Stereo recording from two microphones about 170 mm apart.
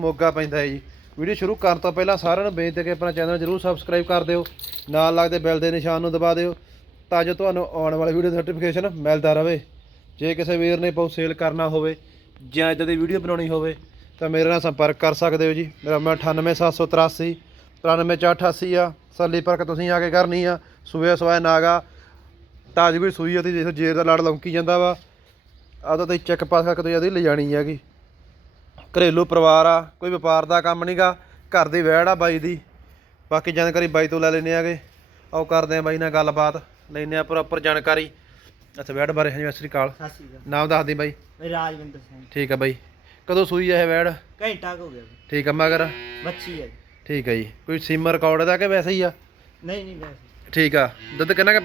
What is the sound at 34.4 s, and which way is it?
Speech, centre (ahead or behind).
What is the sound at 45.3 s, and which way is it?
Speech, 5° left (ahead or behind).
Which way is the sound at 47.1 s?
10° left (ahead or behind).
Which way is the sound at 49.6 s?
30° left (ahead or behind).